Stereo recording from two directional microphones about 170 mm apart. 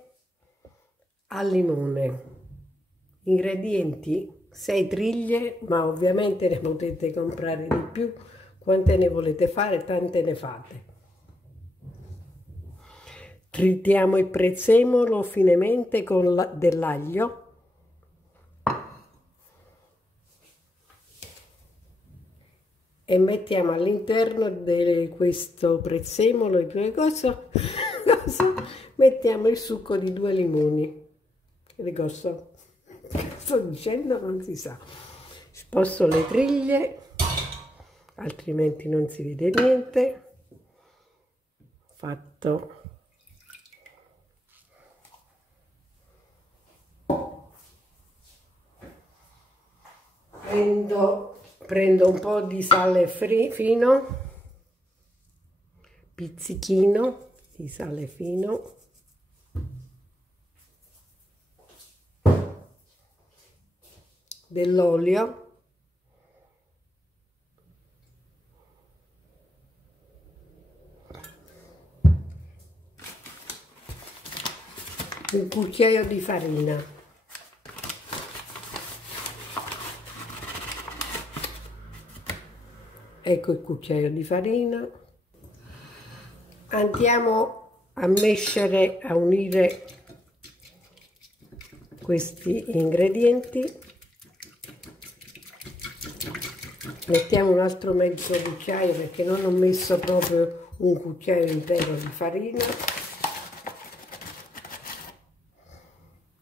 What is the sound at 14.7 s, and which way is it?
Speech, 10° left (ahead or behind).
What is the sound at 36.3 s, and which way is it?
Speech, 5° right (ahead or behind).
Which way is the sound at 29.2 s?
20° left (ahead or behind).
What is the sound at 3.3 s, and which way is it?
Speech, 5° left (ahead or behind).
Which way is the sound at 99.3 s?
15° left (ahead or behind).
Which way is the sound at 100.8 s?
45° left (ahead or behind).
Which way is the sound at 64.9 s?
5° left (ahead or behind).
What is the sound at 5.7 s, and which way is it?
Speech, 25° left (ahead or behind).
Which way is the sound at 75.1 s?
30° left (ahead or behind).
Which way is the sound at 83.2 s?
25° left (ahead or behind).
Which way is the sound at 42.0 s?
25° right (ahead or behind).